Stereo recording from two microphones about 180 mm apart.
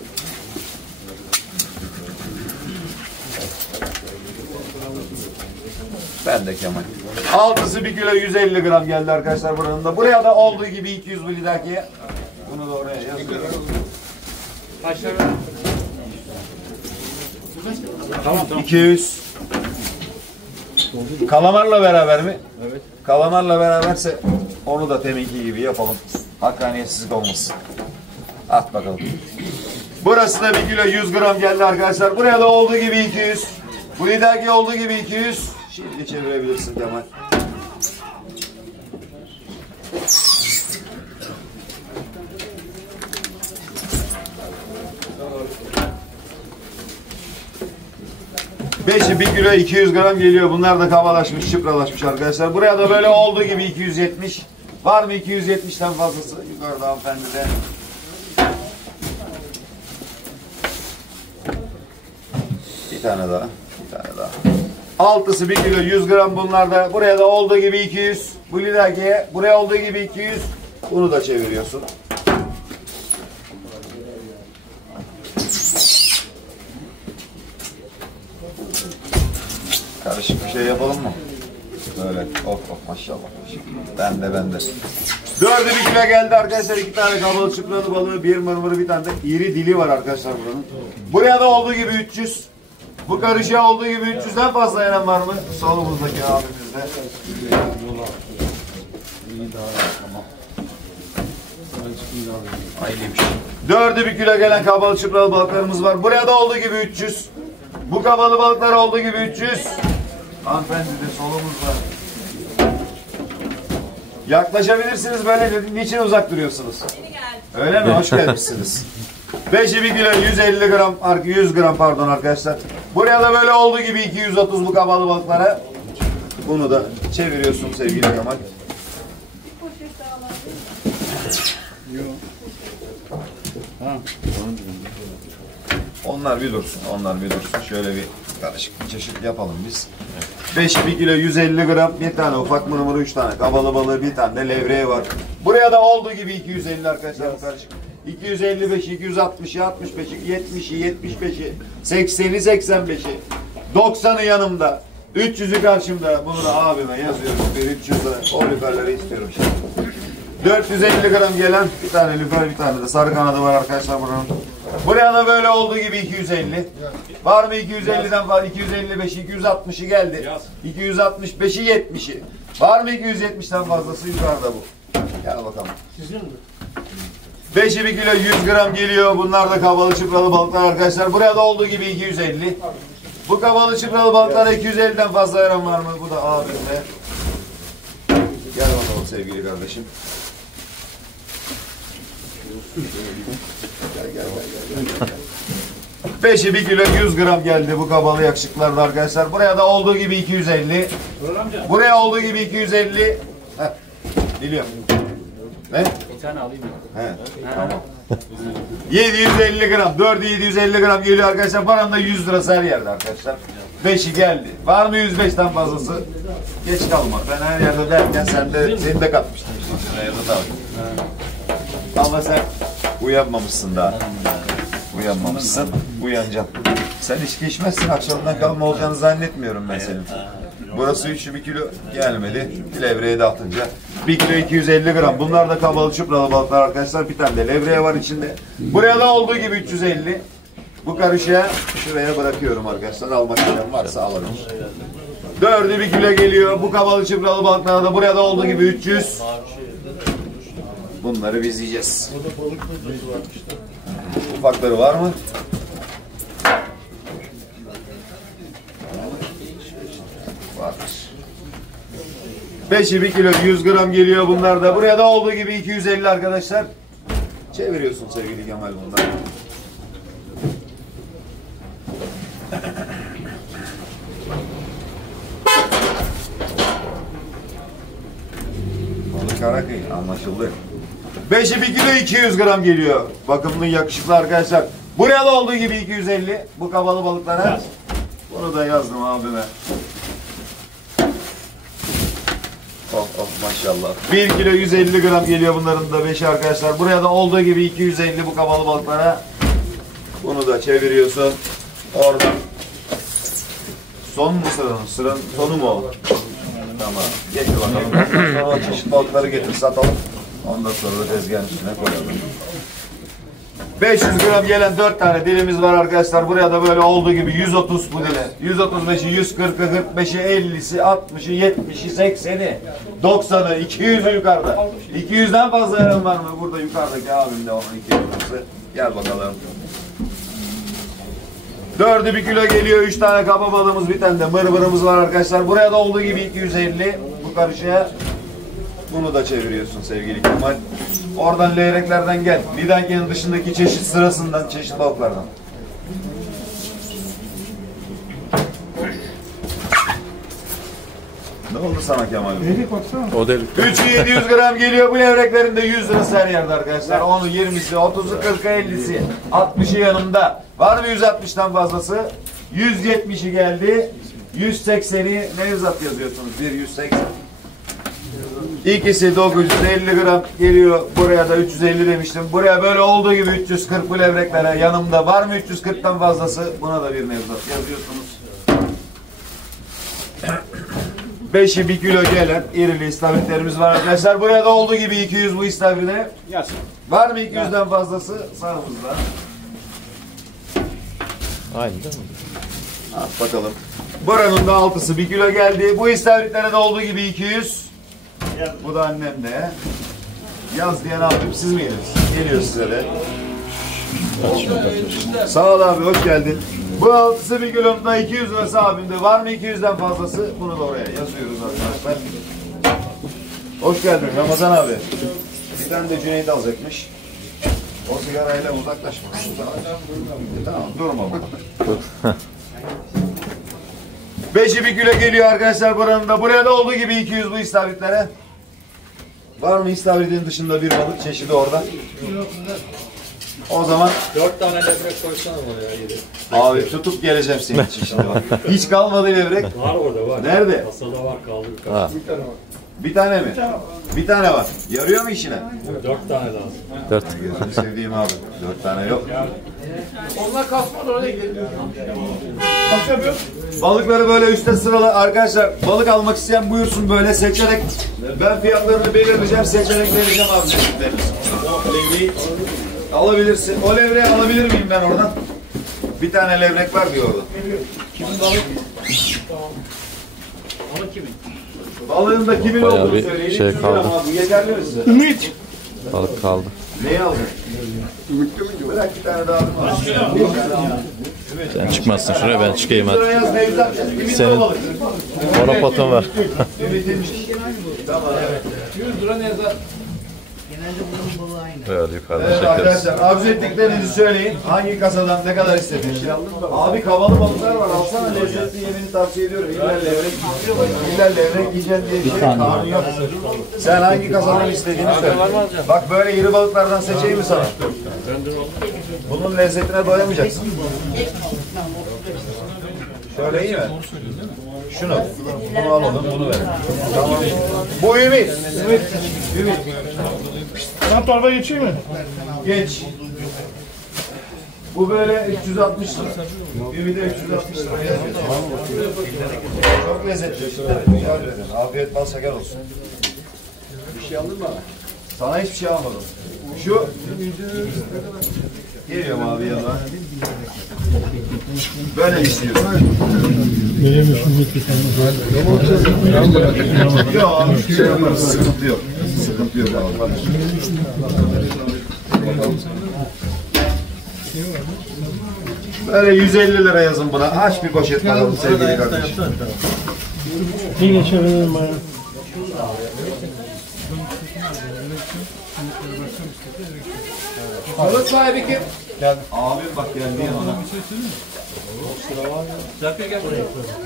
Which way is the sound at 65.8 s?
10° right (ahead or behind).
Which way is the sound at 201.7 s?
20° right (ahead or behind).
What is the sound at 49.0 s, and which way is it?
A man's voice, 5° left (ahead or behind).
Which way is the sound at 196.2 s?
Centre (ahead or behind).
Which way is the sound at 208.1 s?
25° right (ahead or behind).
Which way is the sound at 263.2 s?
5° left (ahead or behind).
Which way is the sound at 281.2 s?
20° left (ahead or behind).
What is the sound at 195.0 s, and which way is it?
Speech, 15° right (ahead or behind).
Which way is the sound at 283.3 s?
5° left (ahead or behind).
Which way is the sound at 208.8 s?
Centre (ahead or behind).